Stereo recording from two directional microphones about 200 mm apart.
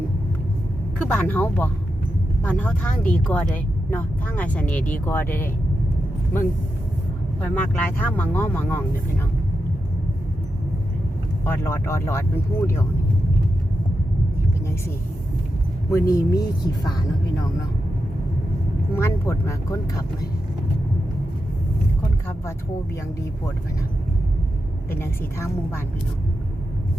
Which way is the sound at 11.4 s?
10° left (ahead or behind).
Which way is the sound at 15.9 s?
15° left (ahead or behind).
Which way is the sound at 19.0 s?
15° left (ahead or behind).